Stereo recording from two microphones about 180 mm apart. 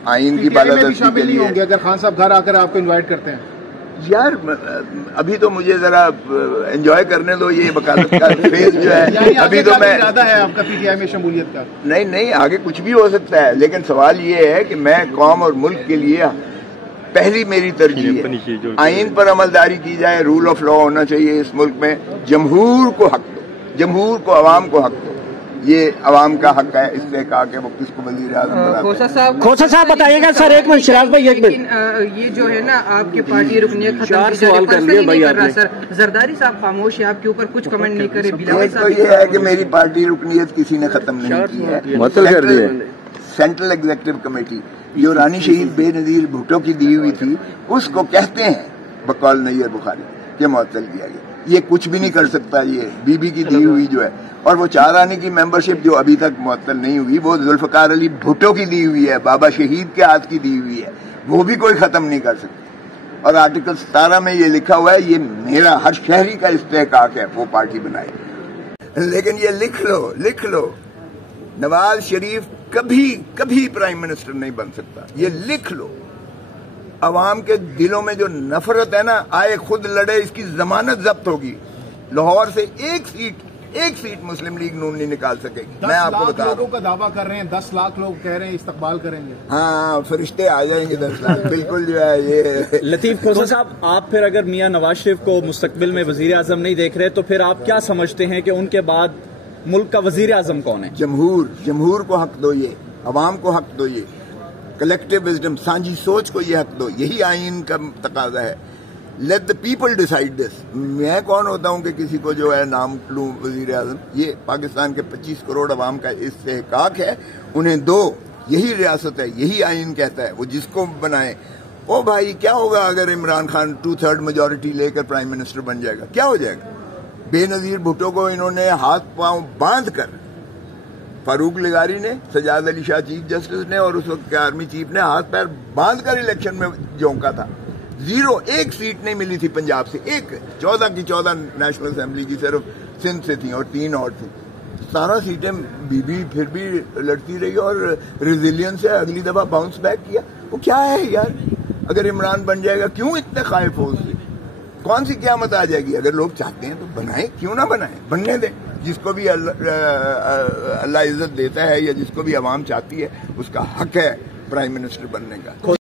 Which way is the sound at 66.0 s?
35° left (ahead or behind).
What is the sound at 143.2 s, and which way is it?
Speech, 40° left (ahead or behind).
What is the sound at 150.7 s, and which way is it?
A man's voice, 10° left (ahead or behind).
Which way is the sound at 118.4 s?
45° left (ahead or behind).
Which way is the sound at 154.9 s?
15° left (ahead or behind).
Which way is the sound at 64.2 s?
45° left (ahead or behind).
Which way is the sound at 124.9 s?
25° left (ahead or behind).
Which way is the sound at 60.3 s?
30° left (ahead or behind).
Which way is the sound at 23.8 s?
5° right (ahead or behind).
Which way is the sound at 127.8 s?
15° left (ahead or behind).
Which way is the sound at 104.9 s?
35° left (ahead or behind).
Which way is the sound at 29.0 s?
55° right (ahead or behind).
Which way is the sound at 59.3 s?
5° left (ahead or behind).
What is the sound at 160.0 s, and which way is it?
A man's voice, 20° left (ahead or behind).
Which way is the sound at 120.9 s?
25° left (ahead or behind).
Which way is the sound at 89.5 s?
25° left (ahead or behind).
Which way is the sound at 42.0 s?
20° left (ahead or behind).